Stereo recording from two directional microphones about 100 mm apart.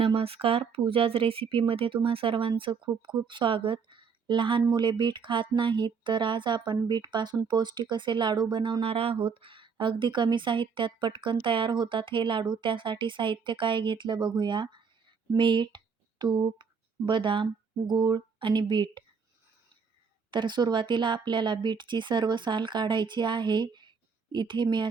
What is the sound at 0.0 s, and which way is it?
Speech, 70° right (ahead or behind).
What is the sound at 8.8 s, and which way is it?
Speech, 70° right (ahead or behind).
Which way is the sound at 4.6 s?
45° right (ahead or behind).